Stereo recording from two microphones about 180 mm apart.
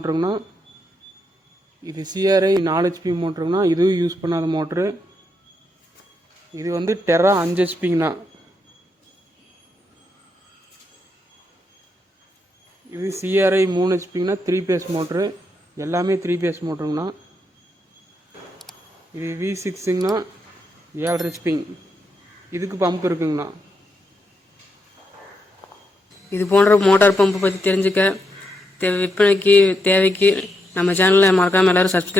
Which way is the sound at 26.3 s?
15° left (ahead or behind).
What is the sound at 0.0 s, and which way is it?
Speech, 20° right (ahead or behind).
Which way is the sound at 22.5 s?
15° right (ahead or behind).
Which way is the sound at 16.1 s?
15° right (ahead or behind).